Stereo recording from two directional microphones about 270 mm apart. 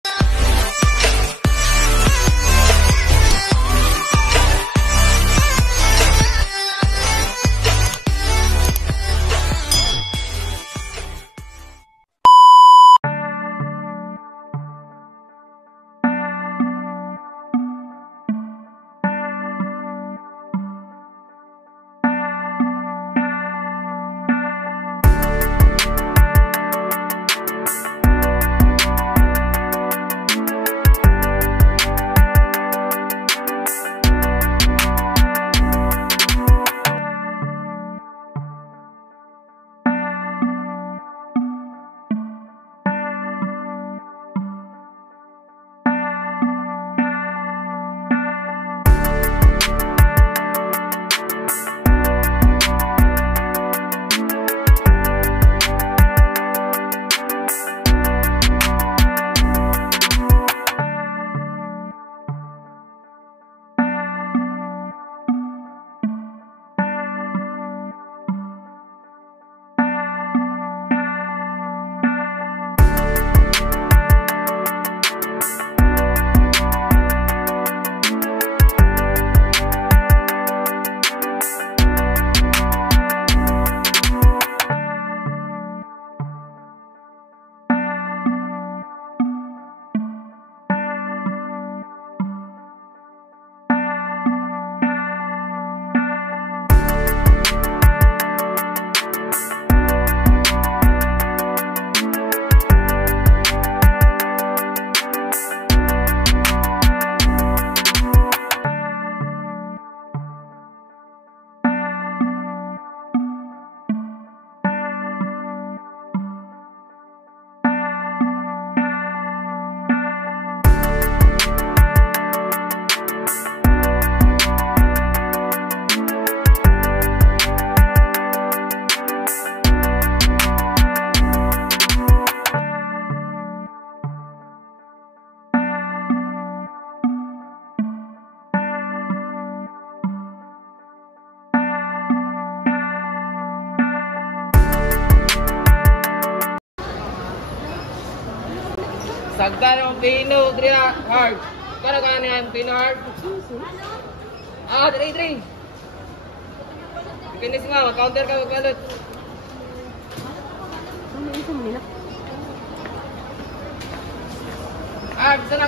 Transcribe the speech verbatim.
Sagda yung pino, Dria, hard. Kano ka niya yung pino hard? Ah, Dri, Dri. Finish mo, mag-counter ka, mag-balot. Ano yung isa mo nila? Ah, bisa na.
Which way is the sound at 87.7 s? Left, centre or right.
Centre.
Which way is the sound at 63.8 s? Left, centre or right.
Centre.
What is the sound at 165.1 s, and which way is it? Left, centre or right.
Vehicle, left.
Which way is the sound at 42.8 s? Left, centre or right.
Centre.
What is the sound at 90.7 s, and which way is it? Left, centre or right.
Music, centre.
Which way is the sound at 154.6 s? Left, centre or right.
Left.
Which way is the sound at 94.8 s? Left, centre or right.
Left.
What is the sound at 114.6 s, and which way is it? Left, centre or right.
Music, centre.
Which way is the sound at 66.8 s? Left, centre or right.
Centre.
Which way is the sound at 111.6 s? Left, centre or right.
Centre.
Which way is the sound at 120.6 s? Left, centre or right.
Centre.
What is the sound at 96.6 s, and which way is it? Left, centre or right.
Music, centre.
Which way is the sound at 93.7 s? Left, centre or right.
Centre.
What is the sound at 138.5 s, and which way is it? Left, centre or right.
Music, centre.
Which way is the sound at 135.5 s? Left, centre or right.
Centre.